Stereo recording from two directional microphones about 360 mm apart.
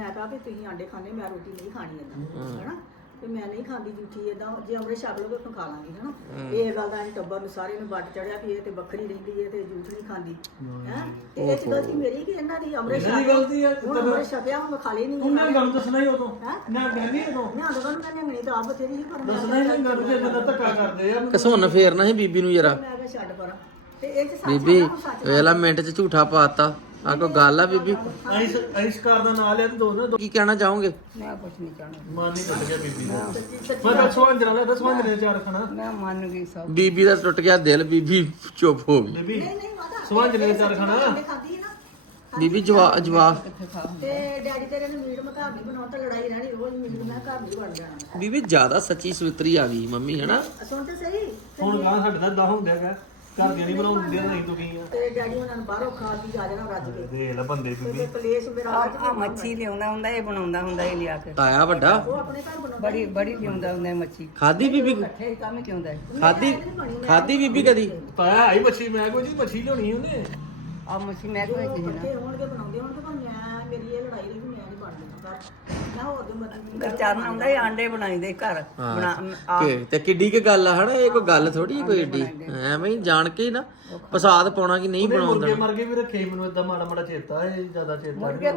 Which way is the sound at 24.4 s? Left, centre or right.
Centre.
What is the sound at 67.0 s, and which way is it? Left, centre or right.
A man's voice, centre.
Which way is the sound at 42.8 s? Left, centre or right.
Centre.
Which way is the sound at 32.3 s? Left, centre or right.
Centre.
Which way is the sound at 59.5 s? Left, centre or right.
Right.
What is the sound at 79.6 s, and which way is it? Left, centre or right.
A man's voice, centre.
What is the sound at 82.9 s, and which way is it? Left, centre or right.
Speech, right.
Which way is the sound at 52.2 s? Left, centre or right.
Left.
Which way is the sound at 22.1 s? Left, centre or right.
Centre.